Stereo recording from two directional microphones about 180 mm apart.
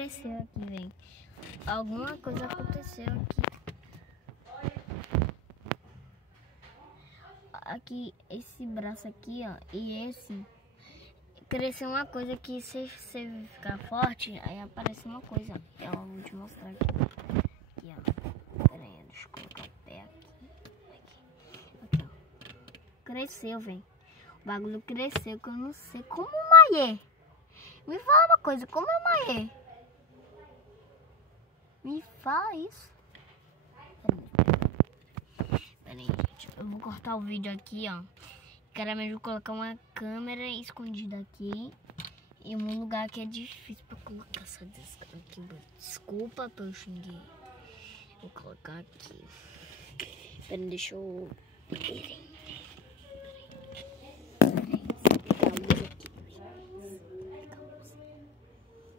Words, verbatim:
Aconteceu aqui, velho. Alguma coisa aconteceu aqui. Aqui, esse braço aqui, ó, e esse. Cresceu uma coisa que se você ficar forte, aí aparece uma coisa. Eu vou te mostrar aqui. Aqui, ó. Pera aí, deixa eu colocar o pé aqui. Aqui, aqui ó. Cresceu, velho. O bagulho cresceu, que eu não sei como o maiê. Me fala uma coisa, como é o maiê? Me fala isso. Pera aí, gente. Eu vou cortar o vídeo aqui, ó. Quero mesmo colocar uma câmera escondida aqui. Em um lugar que é difícil pra colocar essa desculpa aqui. Desculpa pelo xinguei. Vou colocar aqui. Pera aí, deixa eu... Peraí.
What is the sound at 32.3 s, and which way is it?
Speech, 10° left (ahead or behind).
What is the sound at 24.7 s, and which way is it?
Speech, 15° left (ahead or behind).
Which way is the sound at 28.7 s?
15° left (ahead or behind).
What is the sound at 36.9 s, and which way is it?
Speech, 15° left (ahead or behind).